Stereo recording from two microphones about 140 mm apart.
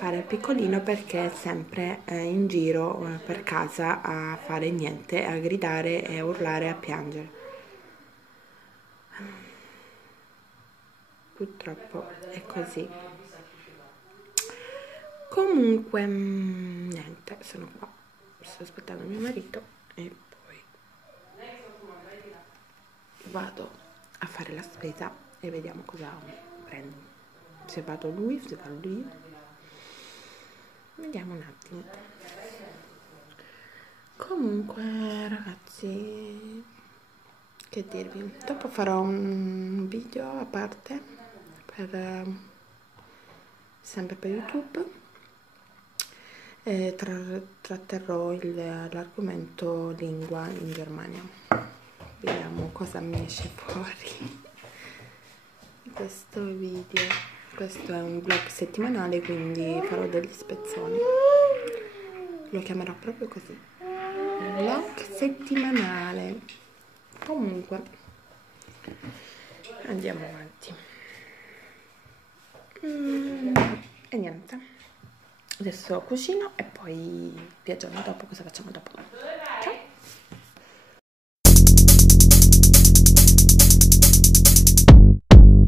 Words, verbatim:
pare piccolino perché è sempre eh, in giro eh, per casa a fare niente, a gridare e a urlare e a piangere. Purtroppo è così. Comunque niente, sono qua, sto aspettando mio marito e poi vado a fare la spesa e vediamo cosa prendo, se vado lui, se vado lì, vediamo un attimo. Comunque ragazzi, che dirvi, dopo farò un video a parte per sempre per YouTube e tra, tratterò l'argomento lingua in Germania. Vediamo cosa mi esce fuori in questo video. Questo è un vlog settimanale, quindi farò degli spezzoni, lo chiamerò proprio così, vlog settimanale. Comunque andiamo avanti. mm, e niente, adesso cucino e poi vi aggiorno dopo cosa facciamo dopo. Ciao.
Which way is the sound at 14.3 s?
15° left (ahead or behind).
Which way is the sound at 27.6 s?
20° left (ahead or behind).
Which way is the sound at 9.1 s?
20° left (ahead or behind).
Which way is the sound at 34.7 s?
20° left (ahead or behind).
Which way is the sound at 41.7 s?
10° left (ahead or behind).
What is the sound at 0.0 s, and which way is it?
Speech, 20° left (ahead or behind).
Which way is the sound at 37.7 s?
15° left (ahead or behind).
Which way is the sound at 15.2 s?
15° left (ahead or behind).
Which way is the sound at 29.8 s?
25° left (ahead or behind).